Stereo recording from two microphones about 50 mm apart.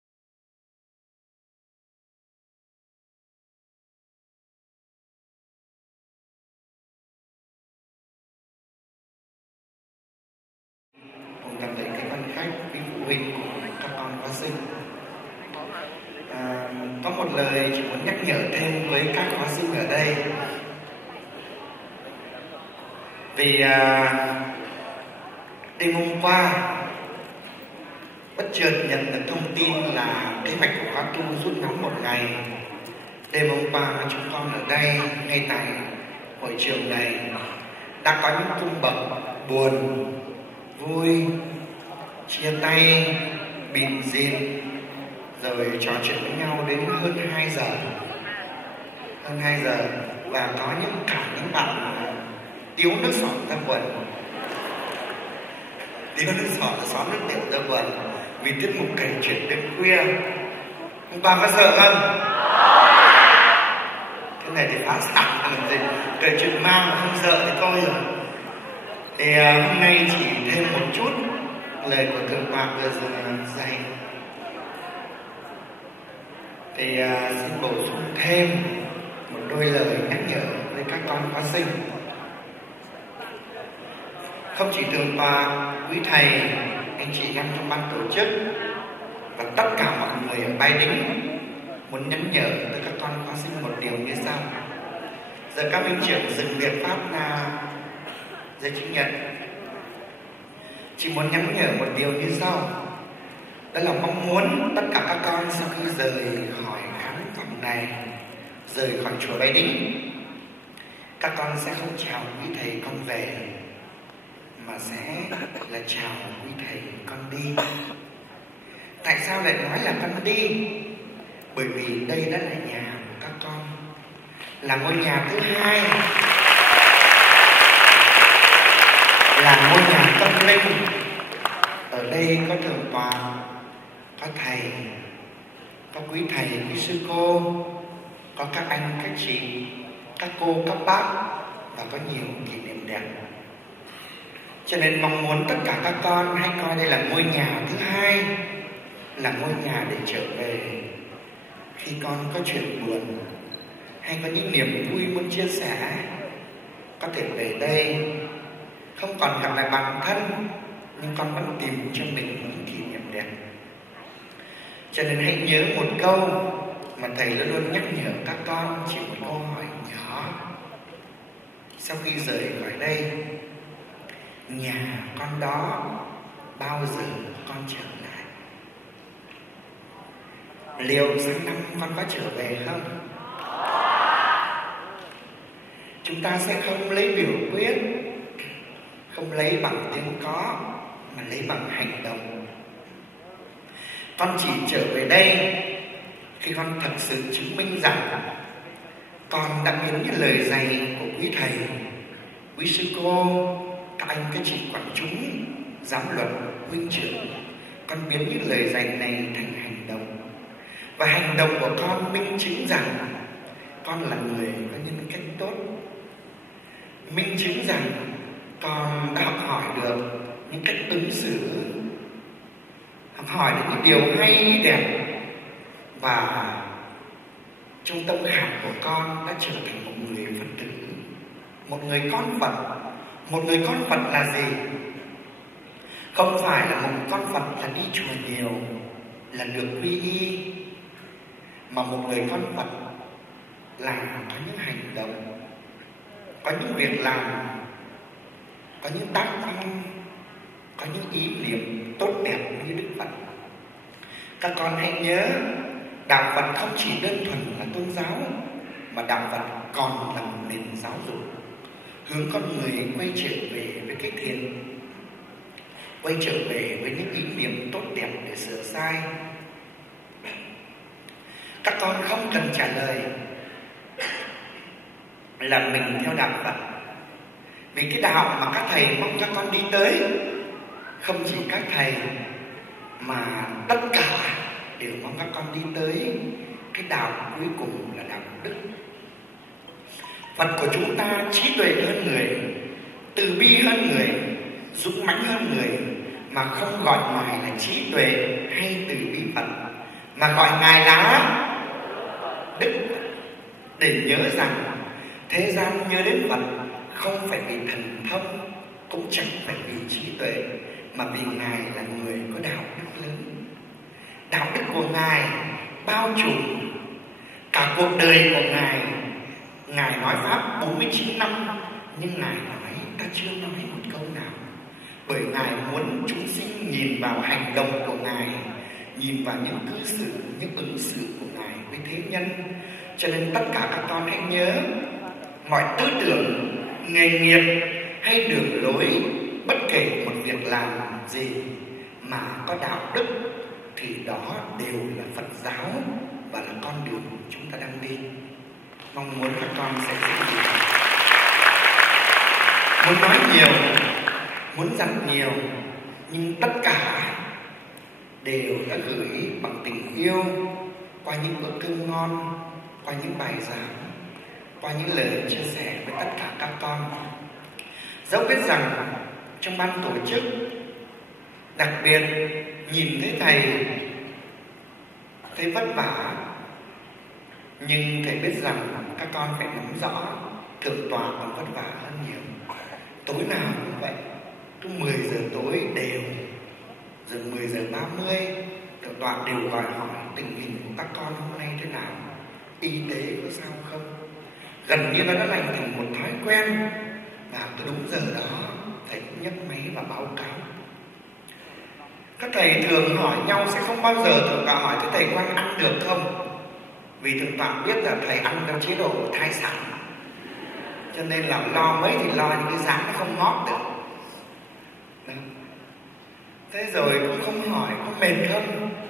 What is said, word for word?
Cảm thấy cái khoảnh khắc quý phụ huynh của các con hóa sinh. À, có một lời chỉ muốn nhắc nhở thêm với các hóa sinh ở đây. Vì à, đêm hôm qua bất chợt nhận được thông tin là kế hoạch của khóa tu rút ngắn một ngày. Đêm hôm qua chúng con ở đây ngay tại hội trường này đã có những cung bậc buồn, vui, chia tay, bịn dịn, rồi trò chuyện với nhau đến hơn hai giờ. Hơn hai giờ và có những cả những bạn tiếu nước sọt ra quần. Tiếu nước sọt xóa nước tiểu ra quần vì tiết mục kể chuyện đêm khuya. Hôm qua có sợ không? Cái này thì phá sản làm gì? Kể chuyện ma mà không sợ thì thôi rồi. Thì uh, hôm nay chỉ thêm một chút lời của Thượng tọa vừa dạy. Thì uh, xin bổ sung thêm một đôi lời nhắc nhở với các con hóa sinh. Không chỉ Thượng tọa, quý thầy, anh chị em trong ban tổ chức và tất cả mọi người ở Bái Đính muốn nhắc nhở với các con hóa sinh một điều như sau. Giờ các minh trưởng dừng việc pháp là giấy chứng nhận, chỉ muốn nhắn nhở một điều như sau. Đó là mong muốn tất cả các con sau khi rời khỏi khán phòng này, rời khỏi chùa Bái Đính, các con sẽ không chào quý thầy con về, mà sẽ là chào quý thầy con đi. Tại sao lại nói là con đi? Bởi vì đây đã là nhà của các con, là ngôi nhà thứ hai, là ngôi nhà tâm linh. Ở đây có Thượng tọa, có thầy, có quý thầy, quý sư cô, có các anh, các chị, các cô, các bác, và có nhiều kỷ niệm đẹp. Cho nên mong muốn tất cả các con hãy coi đây là ngôi nhà thứ hai, là ngôi nhà để trở về khi con có chuyện buồn hay có những niềm vui muốn chia sẻ, có thể về đây. Không còn gặp lại bản thân, nhưng con vẫn tìm cho mình những kỷ niệm đẹp. Cho nên hãy nhớ một câu mà thầy luôn luôn nhắc nhở các con, chỉ một câu hỏi nhỏ. Sau khi rời khỏi đây, nhà con đó bao giờ con trở lại? Liệu sang năm con có trở về không? Chúng ta sẽ không lấy biểu quyết, không lấy bằng tiếng có, mà lấy bằng hành động. Con chỉ trở về đây khi con thật sự chứng minh rằng con đã biến những lời dạy của quý thầy, quý sư cô, các anh, các chị quản chúng, giám luật, huynh trưởng, con biến những lời dạy này thành hành động. Và hành động của con minh chứng rằng con là người có nhân cách tốt, minh chứng rằng con đã học hỏi được những cách ứng xử học hỏi được những điều hay đẹp, và trong tâm khảm của con đã trở thành một người Phật tử, một người con Phật. Một người con Phật là gì? Không phải là một con Phật là đi chùa nhiều, là được quy y, mà một người con Phật là có những hành động, có những việc làm, có những tác phong, có những ý niệm tốt đẹp như Đức Phật. Các con hãy nhớ, đạo Phật không chỉ đơn thuần là tôn giáo, mà đạo Phật còn là một nền giáo dục, hướng con người quay trở về với cái thiện, quay trở về với những ý niệm tốt đẹp để sửa sai. Các con không cần trả lời là mình theo đạo Phật, vì cái đạo mà các thầy mong các con đi tới, không chỉ các thầy mà tất cả đều mong các con đi tới cái đạo cuối cùng là đạo đức. Phật của chúng ta trí tuệ hơn người, từ bi hơn người, dũng mãnh hơn người, mà không gọi Ngài là trí tuệ hay từ bi Phật, mà gọi Ngài là Đức, để nhớ rằng thế gian nhớ đến Phật không phải vì thần thông, cũng chẳng phải vì trí tuệ, mà vì Ngài là người có đạo đức lớn. Đạo đức của Ngài bao trùm cả cuộc đời của Ngài. Ngài nói Pháp bốn mươi chín năm, nhưng Ngài nói ta chưa nói một câu nào, bởi Ngài muốn chúng sinh nhìn vào hành động của Ngài, nhìn vào những cư xử, những ứng xử của Ngài với thế nhân. Cho nên tất cả các con hãy nhớ, mọi tư tưởng, nghề nghiệp hay đường lối, bất kể một việc làm gì mà có đạo đức thì đó đều là Phật giáo và là con đường chúng ta đang đi. Mong muốn các con sẽ thích gì. Muốn nói nhiều, muốn dặn nhiều, nhưng tất cả đều đã gửi bằng tình yêu qua những bữa cơm ngon, qua những bài giảng, qua những lời chia sẻ với tất cả các con. Dẫu biết rằng trong ban tổ chức, đặc biệt nhìn thấy thầy thấy vất vả, nhưng thầy biết rằng các con phải nắm rõ thượng tọa còn vất vả hơn nhiều. Tối nào cũng vậy, cứ mười giờ tối đều, giờ mười giờ ba mươi thượng tọa đều gọi hỏi tình hình của các con hôm nay thế nào, y tế có sao không. Gần như nó đã thành thành một thói quen, và cứ đúng giờ đó thầy cũng nhấc máy và báo cáo. Các thầy thường hỏi nhau, sẽ không bao giờ thượng tọa hỏi thế thầy Quang ăn được không, vì thượng tọa biết là thầy ăn theo chế độ thai sản, cho nên là lo mấy thì lo những cái rán nó không ngót được. Thế rồi cũng không hỏi có mệt không,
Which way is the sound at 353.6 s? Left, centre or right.
Left.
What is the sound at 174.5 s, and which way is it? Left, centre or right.
A man's voice, right.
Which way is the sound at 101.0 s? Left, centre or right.
Right.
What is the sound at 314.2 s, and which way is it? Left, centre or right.
A man's voice, right.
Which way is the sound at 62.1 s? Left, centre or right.
Right.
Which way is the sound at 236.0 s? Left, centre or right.
Right.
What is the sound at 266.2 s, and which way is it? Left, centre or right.
A man's voice, right.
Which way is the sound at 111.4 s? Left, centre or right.
Right.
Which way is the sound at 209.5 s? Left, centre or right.
Right.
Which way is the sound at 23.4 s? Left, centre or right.
Right.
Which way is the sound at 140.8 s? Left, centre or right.
Right.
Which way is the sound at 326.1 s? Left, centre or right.
Right.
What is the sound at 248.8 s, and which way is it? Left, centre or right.
A man's voice, right.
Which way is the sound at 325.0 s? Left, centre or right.
Right.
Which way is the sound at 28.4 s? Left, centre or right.
Right.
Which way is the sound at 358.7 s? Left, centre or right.
Right.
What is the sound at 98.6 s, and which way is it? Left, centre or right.
A man's voice, right.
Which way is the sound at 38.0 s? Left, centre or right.
Right.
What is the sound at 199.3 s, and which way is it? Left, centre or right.
A man's voice, right.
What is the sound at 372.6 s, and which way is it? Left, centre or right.
A man's voice, right.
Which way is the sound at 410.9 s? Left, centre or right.
Right.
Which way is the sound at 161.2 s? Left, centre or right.
Right.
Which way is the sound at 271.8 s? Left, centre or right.
Right.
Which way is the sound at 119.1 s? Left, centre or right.
Right.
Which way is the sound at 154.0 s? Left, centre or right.
Right.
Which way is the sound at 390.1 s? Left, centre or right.
Right.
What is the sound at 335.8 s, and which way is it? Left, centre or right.
A man's voice, right.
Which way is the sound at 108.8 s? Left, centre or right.
Right.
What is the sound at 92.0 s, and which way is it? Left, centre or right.
A man's voice, right.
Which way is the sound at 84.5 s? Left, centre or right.
Right.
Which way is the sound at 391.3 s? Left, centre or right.
Right.